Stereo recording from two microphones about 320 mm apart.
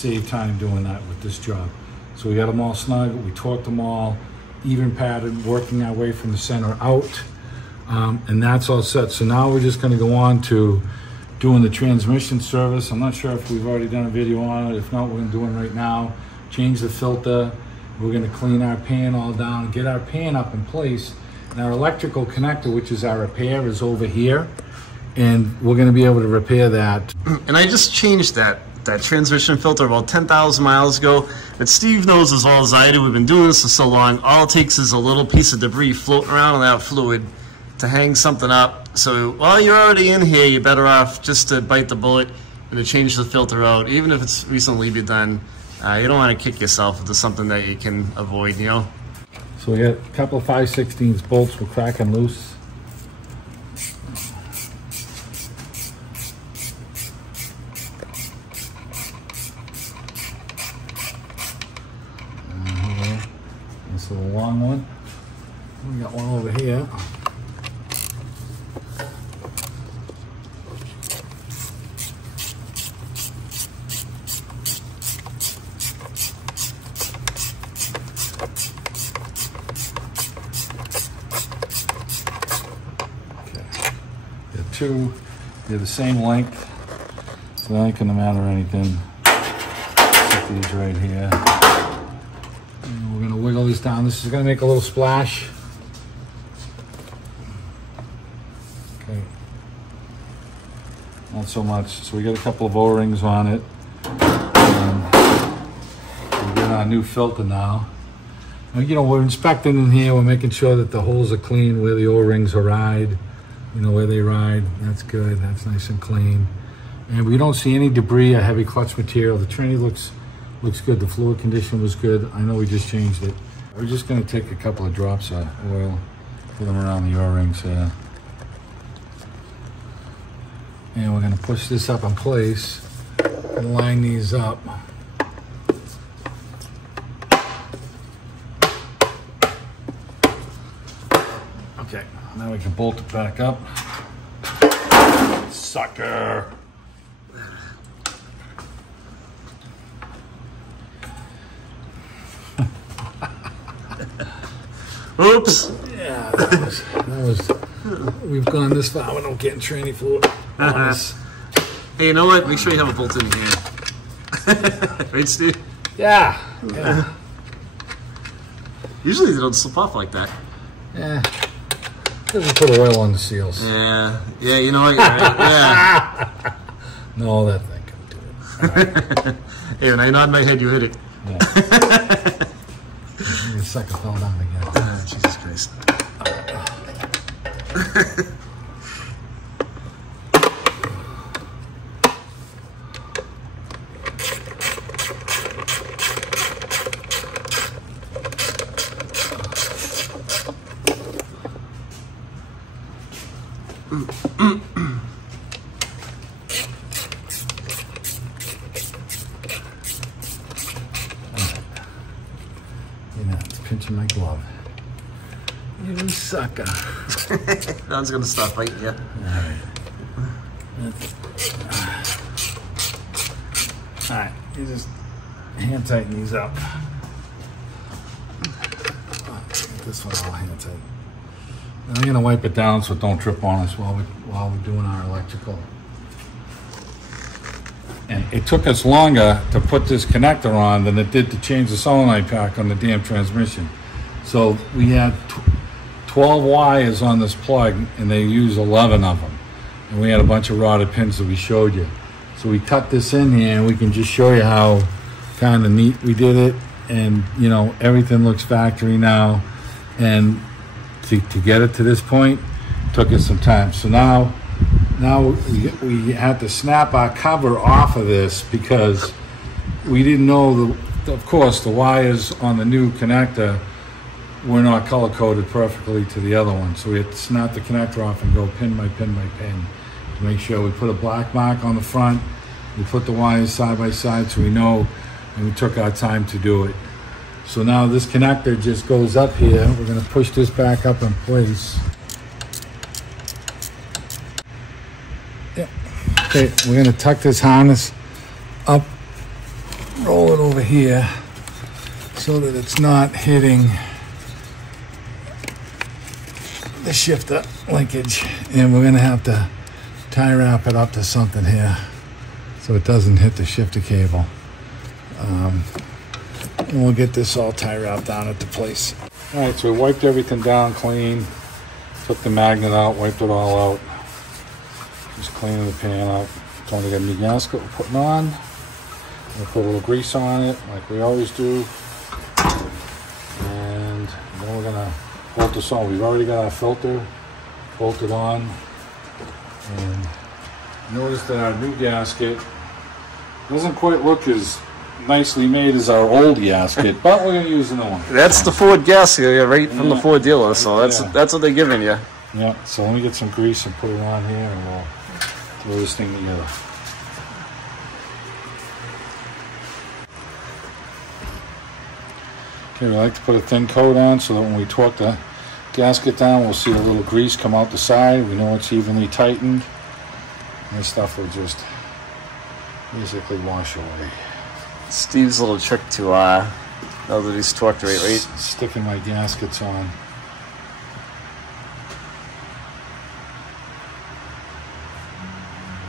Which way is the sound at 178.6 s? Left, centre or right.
Centre.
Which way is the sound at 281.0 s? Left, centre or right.
Centre.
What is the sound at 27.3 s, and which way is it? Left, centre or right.
Speech, centre.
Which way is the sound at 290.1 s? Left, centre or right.
Centre.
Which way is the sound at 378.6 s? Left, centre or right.
Right.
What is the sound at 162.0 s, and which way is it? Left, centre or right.
Speech, centre.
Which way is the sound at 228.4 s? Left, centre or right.
Centre.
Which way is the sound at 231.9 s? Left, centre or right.
Centre.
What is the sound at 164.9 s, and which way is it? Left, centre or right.
Speech, centre.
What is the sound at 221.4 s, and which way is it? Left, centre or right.
Mechanisms, centre.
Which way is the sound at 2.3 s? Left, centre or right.
Centre.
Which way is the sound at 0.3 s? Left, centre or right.
Centre.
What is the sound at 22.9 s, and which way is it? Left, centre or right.
A man's voice, centre.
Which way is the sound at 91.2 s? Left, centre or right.
Centre.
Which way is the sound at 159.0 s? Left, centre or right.
Centre.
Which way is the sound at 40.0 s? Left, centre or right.
Centre.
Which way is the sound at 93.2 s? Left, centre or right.
Centre.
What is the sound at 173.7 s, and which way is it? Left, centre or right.
Speech, centre.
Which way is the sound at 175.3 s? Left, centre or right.
Centre.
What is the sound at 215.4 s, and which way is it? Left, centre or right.
Mechanisms, centre.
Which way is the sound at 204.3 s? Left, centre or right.
Centre.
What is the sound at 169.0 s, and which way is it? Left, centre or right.
Speech, centre.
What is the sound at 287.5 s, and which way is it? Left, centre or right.
Speech, centre.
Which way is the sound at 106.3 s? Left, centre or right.
Centre.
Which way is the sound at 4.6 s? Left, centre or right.
Centre.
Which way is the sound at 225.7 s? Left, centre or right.
Centre.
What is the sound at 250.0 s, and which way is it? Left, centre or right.
Speech, centre.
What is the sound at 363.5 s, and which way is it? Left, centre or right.
Speech, right.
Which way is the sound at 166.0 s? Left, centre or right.
Centre.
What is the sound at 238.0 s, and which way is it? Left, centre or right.
Speech, centre.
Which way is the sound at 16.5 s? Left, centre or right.
Centre.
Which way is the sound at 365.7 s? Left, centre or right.
Right.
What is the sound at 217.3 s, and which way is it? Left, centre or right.
A man's voice, centre.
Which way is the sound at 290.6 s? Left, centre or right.
Centre.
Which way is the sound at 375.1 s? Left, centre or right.
Centre.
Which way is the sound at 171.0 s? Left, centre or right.
Centre.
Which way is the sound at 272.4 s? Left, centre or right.
Centre.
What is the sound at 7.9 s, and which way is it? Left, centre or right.
Speech, centre.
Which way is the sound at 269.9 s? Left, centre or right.
Centre.